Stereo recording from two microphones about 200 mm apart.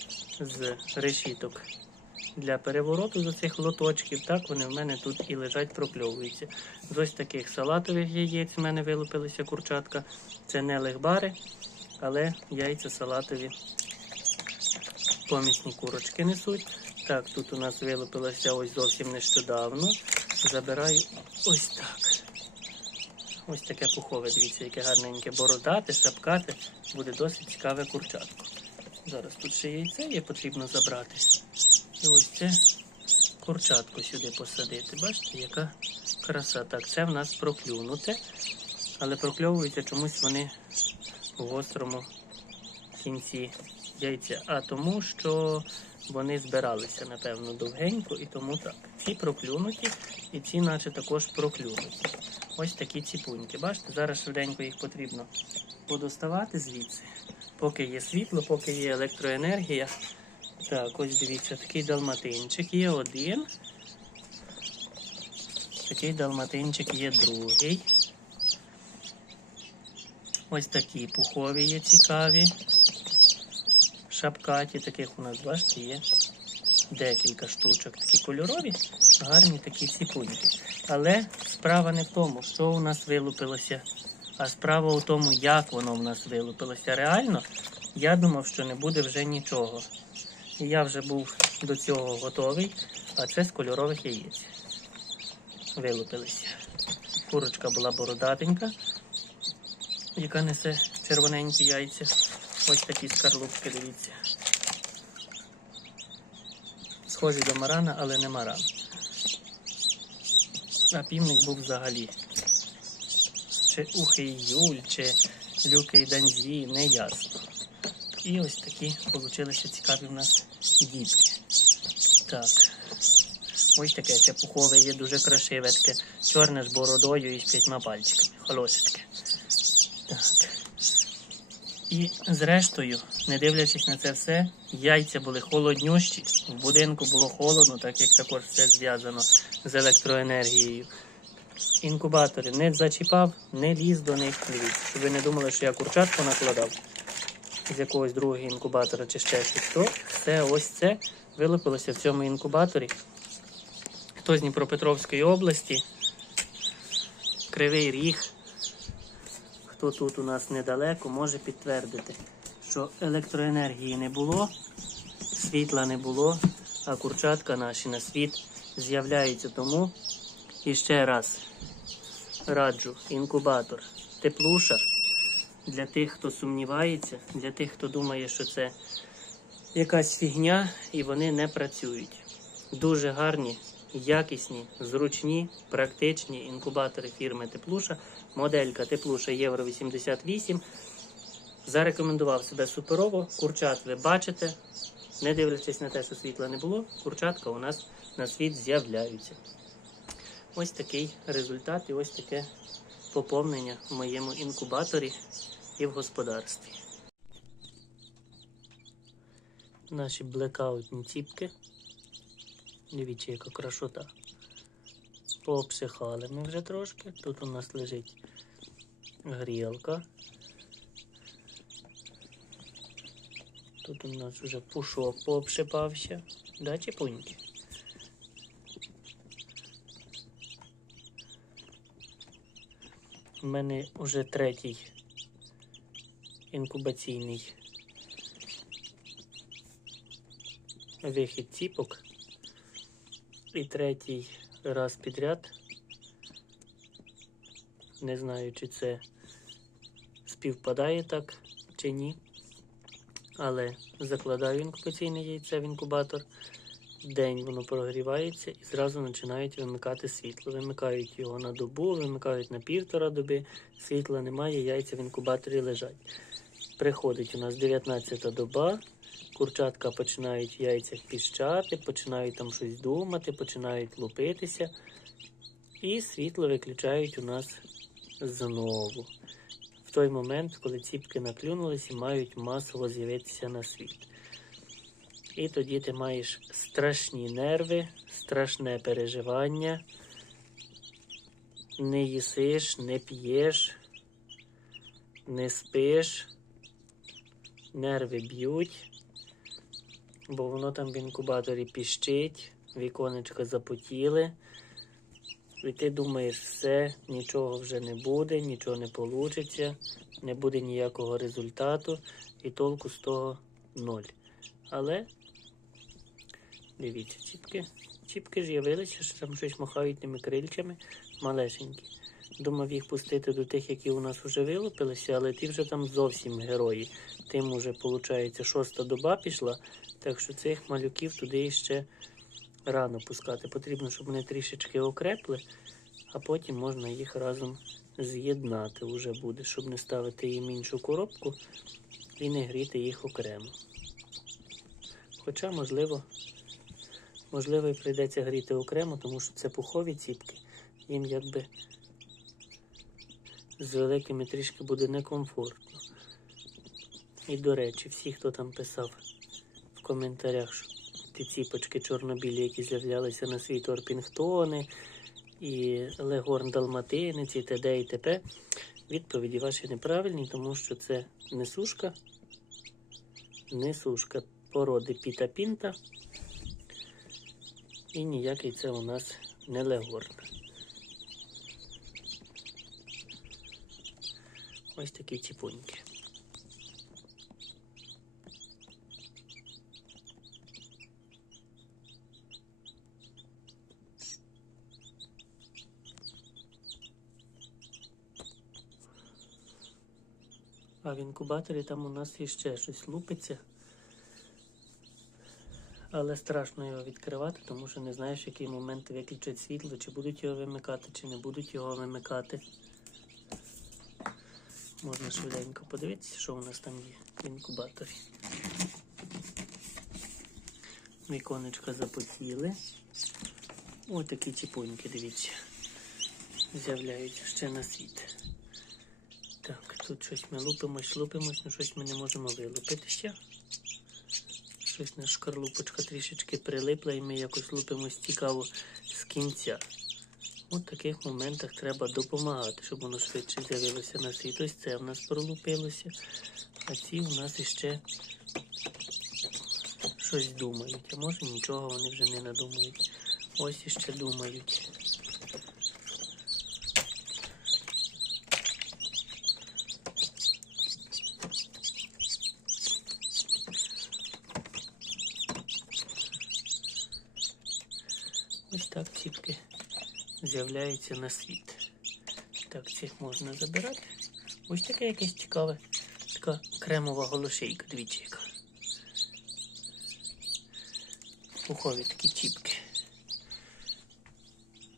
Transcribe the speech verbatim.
з решіток для перевороту з цих лоточків, так вони в мене тут і лежать, прокльовуються. З ось таких салатових яєць в мене вилупилися курчатка. Це не легбари, але яйця салатові помісні курочки несуть. Так, тут у нас вилупилося ось зовсім нещодавно. Забираю ось так. Ось таке пухове, дивіться, яке гарненьке, бородате, шапкате, буде досить цікаве курчатко. Зараз тут ще яйце є, потрібно забрати. І ось це курчатку сюди посадити. Бачите, яка краса. Так, це в нас проклюнуте, але прокльовуються чомусь вони в гострому кінці яйця. А тому, що вони збиралися, напевно, довгенько, і тому так. Ці проклюнуті, і ці наче також проклюнуті. Ось такі ціпуньки. Бачите, зараз швиденько їх потрібно подоставати звідси. Поки є світло, поки є електроенергія. Так, ось дивіться, такий далматинчик є один. Такий далматинчик є другий. Ось такі пухові є цікаві. Шапкаті, таких у нас, бачите, є декілька штучок. Такі кольорові, гарні такі ціпуньки. Але справа не в тому, що у нас вилупилося, а справа у тому, як воно в нас вилупилося. Реально, я думав, що не буде вже нічого. І я вже був до цього готовий, а це з кольорових яєць вилупилися. Курочка була бородатенька, яка несе червоненькі яйця. Ось такі скарлупки, дивіться. Схожі до марана, але не маран. А півник був взагалі. Чи ухий юль, чи люкий данзі, не ясно. І ось такі получилися цікаві в нас дітки. Так. Ось таке це пухове є, дуже красиве, таке чорне з бородою і з п'ятьма пальчиками. Хороше таке. Так. І зрештою, не дивлячись на це все, яйця були холоднющі, в будинку було холодно, так як також все зв'язано з електроенергією. Інкубатори не зачіпав, не ліз до них, дивіться, щоб ви не думали, що я курчатку накладав з якогось другого інкубатора чи ще щось, то все ось це вилупилося в цьому інкубаторі. Хто з Дніпропетровської області, Кривий Ріг, хто тут у нас недалеко, може підтвердити, що електроенергії не було, світла не було, а курчатка наші на світ з'являються. Тому і ще раз раджу інкубатор Теплуша для тих, хто сумнівається, для тих, хто думає, що це якась фігня і вони не працюють. Дуже гарні, якісні, зручні, практичні інкубатори фірми Теплуша. Моделька Теплуша Євро вісімдесят вісім. Зарекомендував себе суперово. Курчат ви бачите. Не дивлячись на те, що світла не було, курчатка у нас на світ з'являються. Ось такий результат і ось таке поповнення в моєму інкубаторі і в господарстві. Наші блекаутні ціпки. Дивіться, яка красота. Пообсихали ми вже трошки. Тут у нас лежить грілка. Тут у нас вже пушок пообшипався. Да, чіпуньки? У мене вже третій інкубаційний вихід ціпок. І третій раз підряд Не знаю, чи це співпадає так, чи ні. Але закладаю інкубаційне яйце в інкубатор. День воно прогрівається і зразу починають вимикати світло. Вимикають його на добу, вимикають на півтора доби. Світла немає, яйця в інкубаторі лежать. Приходить у нас дев'ятнадцята доба. Курчатка починають в яйцях піщати, починають там щось думати, починають лупитися. І світло виключають у нас знову. В той момент, коли ціпки наклюнулись і мають масово з'явитися на світ. І тоді ти маєш страшні нерви, страшне переживання. Не їсиш, не п'єш, не спиш, нерви б'ють, бо воно там в інкубаторі піщить, віконечка запотіли. І ти думаєш, все, нічого вже не буде, нічого не вийде, не буде ніякого результату і толку з того ноль. Але, дивіться, ціпки, ціпки з'явилися, що там щось махають тими крильцями, малесенькі. Думав їх пустити до тих, які у нас вже вилупилися, але ті вже там зовсім герої. Тим уже, виходить, шоста доба пішла, так що цих малюків туди ще рано пускати. Потрібно, щоб вони трішечки окрепли, а потім можна їх разом з'єднати вже буде, щоб не ставити їм іншу коробку і не гріти їх окремо. Хоча, можливо, можливо і прийдеться гріти окремо, тому що це пухові ціпки. Їм якби з великими трішки буде некомфортно. І, до речі, всі, хто там писав в коментарях, що ті ціпочки чорнобілі, які з'являлися на світ, Орпінгтони, і Легорн Далматинець, і т.д. і т.п. Відповіді ваші неправильні, тому що це несушка, несушка породи Піта-Пінта, і ніякий це у нас не Легорн. Ось такі ціпоньки. А в інкубаторі там у нас іще щось лупиться. Але страшно його відкривати, тому що не знаєш, в який момент виключать світло, чи будуть його вимикати, чи не будуть його вимикати. Можна швиденько подивитися, що у нас там є в інкубаторі. Віконечка запотіли. Ось такі ціпоньки, дивіться, з'являються ще на світ. Так, тут щось ми лупимось, лупимось, але щось ми не можемо вилупити ще. Щось наша шкарлупочка трішечки прилипла і ми якось лупимось цікаво з кінця. От в таких моментах треба допомагати, щоб воно швидше з'явилося на світ. Ось це в нас пролупилося, а ці у нас іще щось думають. А може нічого вони вже не надумають. Ось іще думають. Ось так ціпки з'являються на світ. Так, цих можна забирати. Ось таке якесь цікаве, така кремова голошейка, дивіться яка. Пухові такі ціпки.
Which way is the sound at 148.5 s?
15° right (ahead or behind).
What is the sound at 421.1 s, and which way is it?
Speech, 5° right (ahead or behind).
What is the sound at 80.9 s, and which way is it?
Speech, 10° right (ahead or behind).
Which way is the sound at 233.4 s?
5° right (ahead or behind).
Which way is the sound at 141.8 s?
10° right (ahead or behind).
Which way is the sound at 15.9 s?
10° right (ahead or behind).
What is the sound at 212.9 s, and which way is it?
Speech, centre (ahead or behind).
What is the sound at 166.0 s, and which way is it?
Speech, 15° right (ahead or behind).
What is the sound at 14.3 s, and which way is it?
Bird, 30° right (ahead or behind).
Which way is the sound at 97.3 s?
5° right (ahead or behind).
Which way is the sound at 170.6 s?
10° left (ahead or behind).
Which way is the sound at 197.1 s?
Centre (ahead or behind).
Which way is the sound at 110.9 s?
10° right (ahead or behind).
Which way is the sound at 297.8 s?
5° right (ahead or behind).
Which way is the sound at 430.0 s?
10° right (ahead or behind).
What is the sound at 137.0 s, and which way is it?
Speech, 10° right (ahead or behind).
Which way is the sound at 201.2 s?
10° right (ahead or behind).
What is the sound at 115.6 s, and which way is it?
Speech, 5° right (ahead or behind).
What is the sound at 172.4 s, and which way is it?
Speech, centre (ahead or behind).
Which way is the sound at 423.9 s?
10° right (ahead or behind).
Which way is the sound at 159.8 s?
5° left (ahead or behind).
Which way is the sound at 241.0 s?
5° right (ahead or behind).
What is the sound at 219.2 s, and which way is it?
Speech, 5° right (ahead or behind).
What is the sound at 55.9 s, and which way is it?
Speech, 15° right (ahead or behind).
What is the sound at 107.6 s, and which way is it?
Speech, 15° right (ahead or behind).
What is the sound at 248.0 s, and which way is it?
Speech, 5° right (ahead or behind).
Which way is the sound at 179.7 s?
15° left (ahead or behind).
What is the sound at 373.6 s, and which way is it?
Speech, 15° right (ahead or behind).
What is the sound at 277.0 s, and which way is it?
Speech, 5° right (ahead or behind).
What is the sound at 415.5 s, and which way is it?
Speech, centre (ahead or behind).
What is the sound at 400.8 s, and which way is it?
Speech, centre (ahead or behind).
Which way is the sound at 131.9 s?
Centre (ahead or behind).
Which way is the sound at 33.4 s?
Centre (ahead or behind).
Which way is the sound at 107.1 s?
15° right (ahead or behind).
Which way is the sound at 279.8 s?
10° right (ahead or behind).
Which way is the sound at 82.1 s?
15° right (ahead or behind).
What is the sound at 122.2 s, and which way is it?
Bird, 5° right (ahead or behind).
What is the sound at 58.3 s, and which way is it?
Speech, 15° left (ahead or behind).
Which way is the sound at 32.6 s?
25° right (ahead or behind).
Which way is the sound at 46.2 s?
5° right (ahead or behind).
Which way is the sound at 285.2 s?
5° right (ahead or behind).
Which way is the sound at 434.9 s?
Centre (ahead or behind).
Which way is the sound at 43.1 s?
10° right (ahead or behind).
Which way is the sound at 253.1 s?
5° right (ahead or behind).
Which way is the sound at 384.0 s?
5° right (ahead or behind).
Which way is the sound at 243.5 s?
10° right (ahead or behind).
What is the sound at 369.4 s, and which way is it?
Speech, 5° right (ahead or behind).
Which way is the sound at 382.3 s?
30° right (ahead or behind).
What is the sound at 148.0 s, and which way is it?
Speech, 5° right (ahead or behind).